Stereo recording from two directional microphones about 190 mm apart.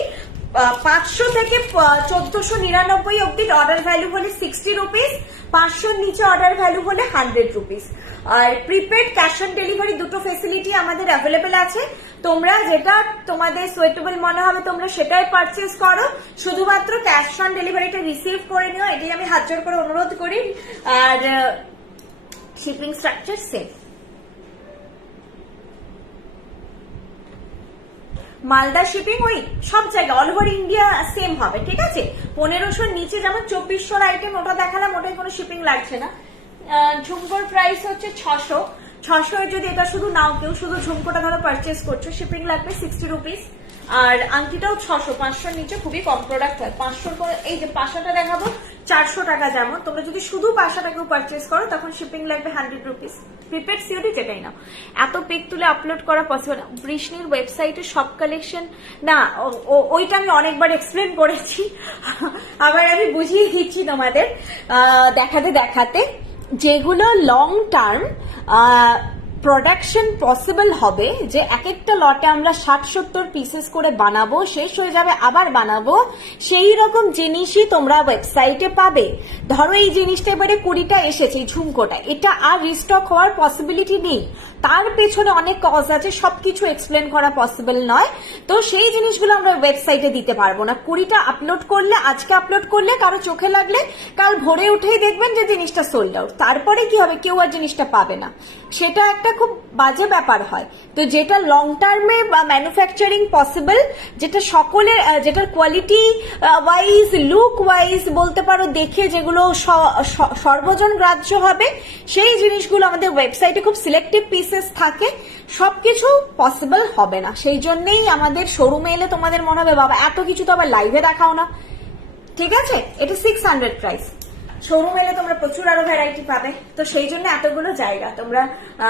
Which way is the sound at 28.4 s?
15° left (ahead or behind).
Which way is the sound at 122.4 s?
20° left (ahead or behind).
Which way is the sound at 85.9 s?
15° left (ahead or behind).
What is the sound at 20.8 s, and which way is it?
A woman's voice, 10° left (ahead or behind).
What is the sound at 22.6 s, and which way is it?
A woman's voice, 10° left (ahead or behind).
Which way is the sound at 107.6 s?
20° left (ahead or behind).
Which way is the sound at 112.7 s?
15° left (ahead or behind).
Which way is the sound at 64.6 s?
20° left (ahead or behind).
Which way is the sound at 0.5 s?
10° left (ahead or behind).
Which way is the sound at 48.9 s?
10° left (ahead or behind).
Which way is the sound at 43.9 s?
5° left (ahead or behind).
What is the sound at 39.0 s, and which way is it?
A woman's voice, 15° left (ahead or behind).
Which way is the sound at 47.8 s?
Centre (ahead or behind).